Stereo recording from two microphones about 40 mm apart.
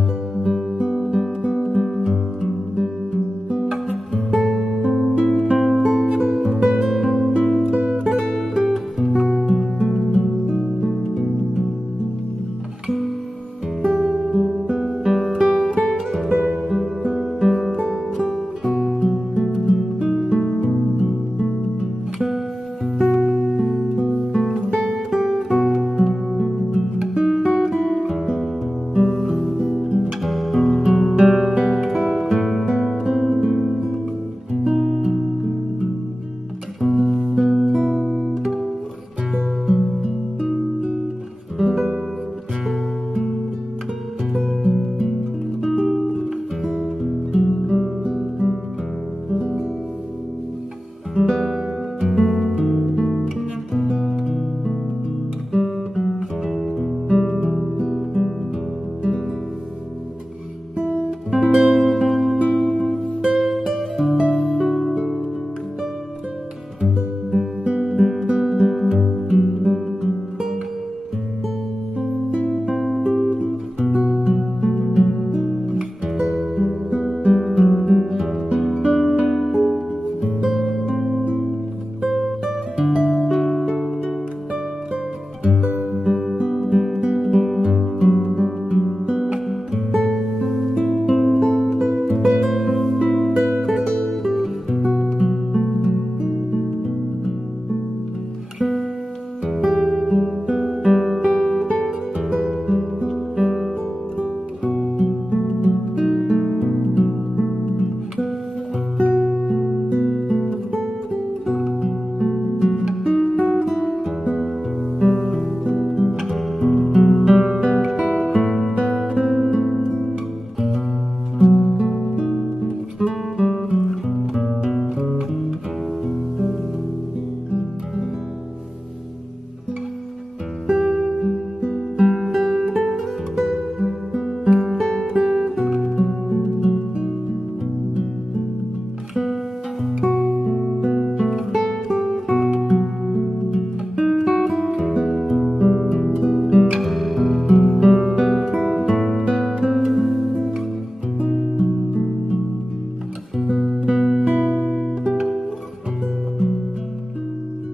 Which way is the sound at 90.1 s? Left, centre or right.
Centre.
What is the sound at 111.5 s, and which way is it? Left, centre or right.
Music, centre.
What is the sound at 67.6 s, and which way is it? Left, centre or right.
Music, right.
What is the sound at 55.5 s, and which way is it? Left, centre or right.
Guitar, centre.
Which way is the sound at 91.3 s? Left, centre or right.
Centre.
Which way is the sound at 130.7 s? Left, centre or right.
Centre.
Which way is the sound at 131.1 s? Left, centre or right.
Centre.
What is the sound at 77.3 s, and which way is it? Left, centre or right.
Music, centre.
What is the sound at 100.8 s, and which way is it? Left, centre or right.
Guitar, centre.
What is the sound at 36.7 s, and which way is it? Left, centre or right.
Music, centre.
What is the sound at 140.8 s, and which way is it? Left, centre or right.
Music, centre.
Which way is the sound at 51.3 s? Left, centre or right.
Centre.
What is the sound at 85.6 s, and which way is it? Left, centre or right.
Music, centre.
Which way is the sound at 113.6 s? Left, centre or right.
Centre.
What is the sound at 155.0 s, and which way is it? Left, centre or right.
Music, centre.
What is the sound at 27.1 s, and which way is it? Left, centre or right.
Music, centre.